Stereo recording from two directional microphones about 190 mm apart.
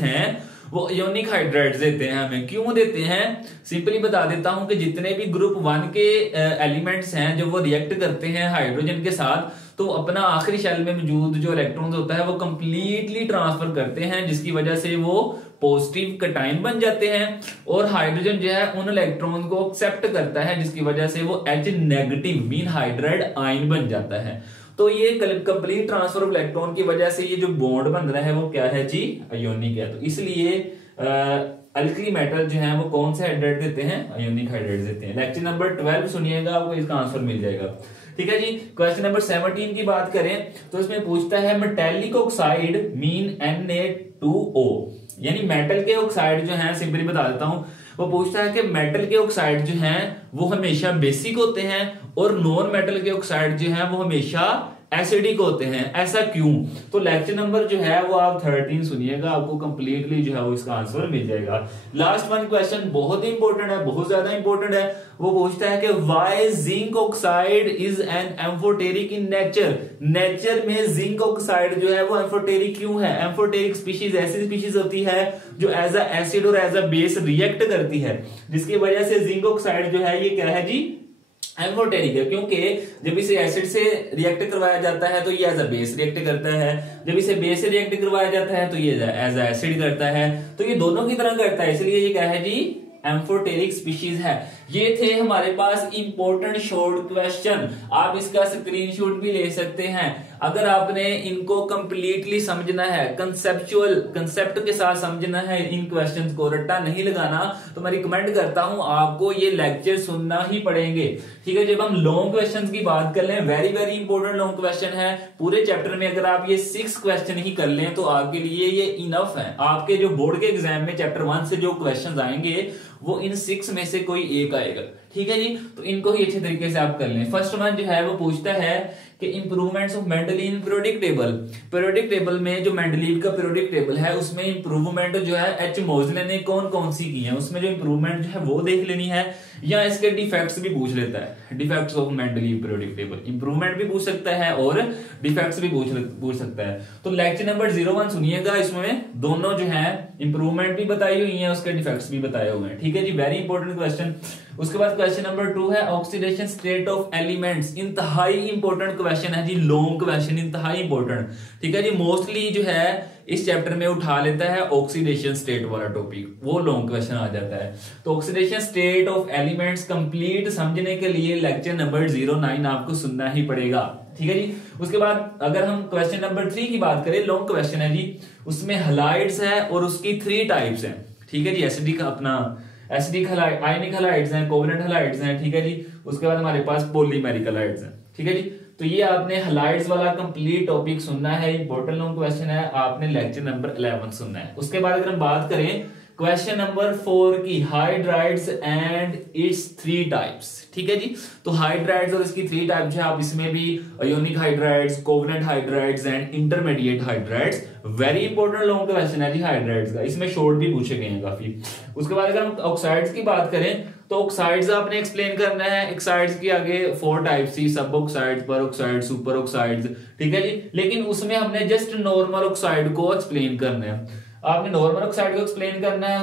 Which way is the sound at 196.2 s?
Centre (ahead or behind).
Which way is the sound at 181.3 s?
Centre (ahead or behind).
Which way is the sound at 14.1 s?
5° left (ahead or behind).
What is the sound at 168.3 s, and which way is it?
Speech, centre (ahead or behind).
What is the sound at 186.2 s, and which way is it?
Speech, centre (ahead or behind).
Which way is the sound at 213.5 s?
Centre (ahead or behind).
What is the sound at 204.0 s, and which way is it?
Speech, 15° left (ahead or behind).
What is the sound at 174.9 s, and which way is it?
Speech, centre (ahead or behind).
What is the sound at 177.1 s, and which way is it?
Speech, centre (ahead or behind).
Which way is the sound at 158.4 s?
5° left (ahead or behind).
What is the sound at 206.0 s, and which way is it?
Speech, 5° left (ahead or behind).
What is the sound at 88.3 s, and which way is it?
Speech, 10° left (ahead or behind).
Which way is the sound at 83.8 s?
15° left (ahead or behind).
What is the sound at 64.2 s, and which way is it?
Speech, 20° left (ahead or behind).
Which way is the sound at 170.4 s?
Centre (ahead or behind).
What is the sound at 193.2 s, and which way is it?
Speech, centre (ahead or behind).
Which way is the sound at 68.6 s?
5° left (ahead or behind).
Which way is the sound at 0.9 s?
5° left (ahead or behind).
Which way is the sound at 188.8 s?
Centre (ahead or behind).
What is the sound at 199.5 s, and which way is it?
Speech, 5° left (ahead or behind).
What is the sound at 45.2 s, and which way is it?
Speech, 10° left (ahead or behind).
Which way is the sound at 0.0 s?
5° left (ahead or behind).